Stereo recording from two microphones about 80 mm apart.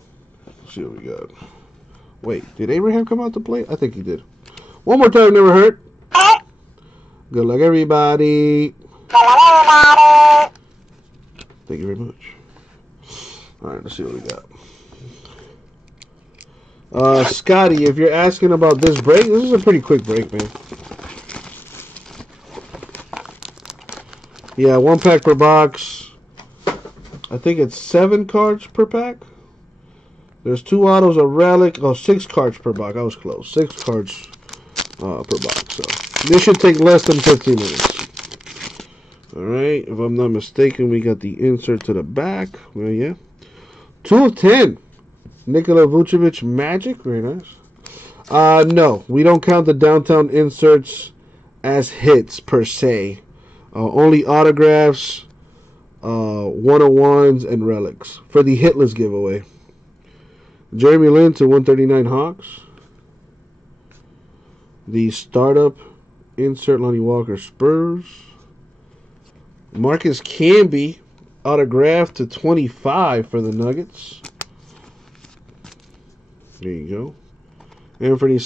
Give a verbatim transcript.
Let's see what we got. Wait, did Abraham come out to play? I think he did. One more time, never hurt. Good luck, everybody. Thank you very much. Alright, let's see what we got. Uh, Scotty, if you're asking about this break, this is a pretty quick break, man. Yeah, one pack per box. I think it's seven cards per pack. There's two autos, a relic. Oh, six cards per box. I was close. Six cards uh, per box. So this should take less than fifteen minutes. Alright, if I'm not mistaken, we got the insert to the back. Well, yeah. two of ten. Nikola Vucevic Magic. Very nice. Uh, no, we don't count the downtown inserts as hits per se. Uh, only autographs, uh, one-on-ones, and relics for the hitless giveaway. Jeremy Lin to one thirty-nine Hawks. The startup insert Lonnie Walker Spurs. Marcus Camby autograph to twenty-five for the Nuggets. There you go. Anthony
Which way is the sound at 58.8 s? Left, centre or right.
Centre.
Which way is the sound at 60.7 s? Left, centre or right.
Centre.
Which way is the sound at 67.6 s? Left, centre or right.
Centre.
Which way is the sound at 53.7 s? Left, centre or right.
Centre.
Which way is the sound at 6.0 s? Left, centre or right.
Centre.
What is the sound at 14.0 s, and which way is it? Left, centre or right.
Speech, centre.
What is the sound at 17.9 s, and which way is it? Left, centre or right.
A man's voice, centre.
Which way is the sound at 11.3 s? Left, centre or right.
Centre.